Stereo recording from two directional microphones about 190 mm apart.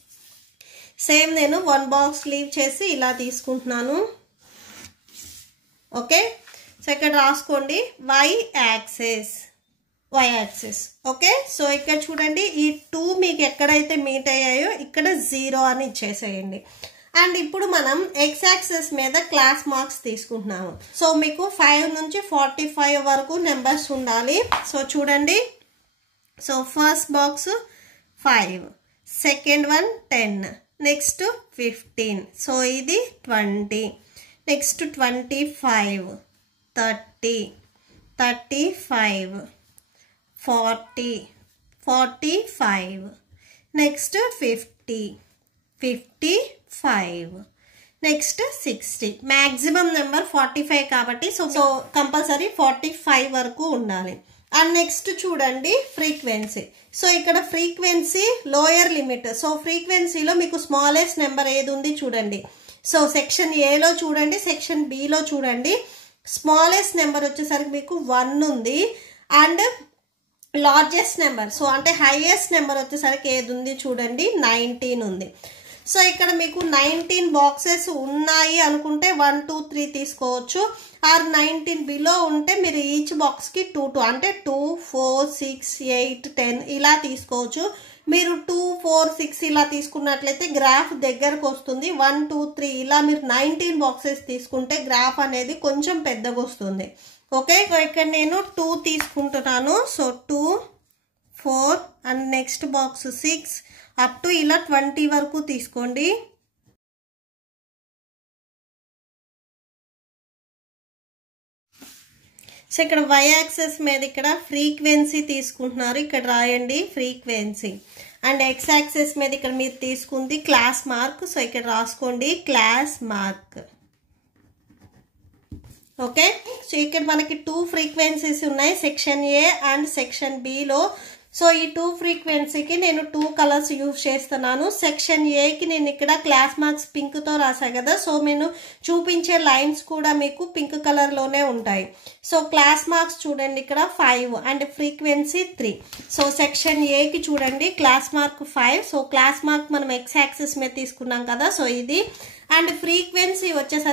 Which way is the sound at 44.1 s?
50° right (ahead or behind).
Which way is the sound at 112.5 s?
35° right (ahead or behind).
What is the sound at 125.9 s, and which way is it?
Speech, 30° right (ahead or behind).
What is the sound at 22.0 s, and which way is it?
Speech, 25° right (ahead or behind).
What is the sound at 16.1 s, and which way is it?
A woman's voice, 20° right (ahead or behind).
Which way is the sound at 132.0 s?
20° right (ahead or behind).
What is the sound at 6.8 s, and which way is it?
A woman's voice, 45° right (ahead or behind).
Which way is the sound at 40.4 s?
50° right (ahead or behind).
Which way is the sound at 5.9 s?
25° right (ahead or behind).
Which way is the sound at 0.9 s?
30° right (ahead or behind).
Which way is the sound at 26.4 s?
55° right (ahead or behind).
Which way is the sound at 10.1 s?
30° right (ahead or behind).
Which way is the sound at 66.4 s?
25° right (ahead or behind).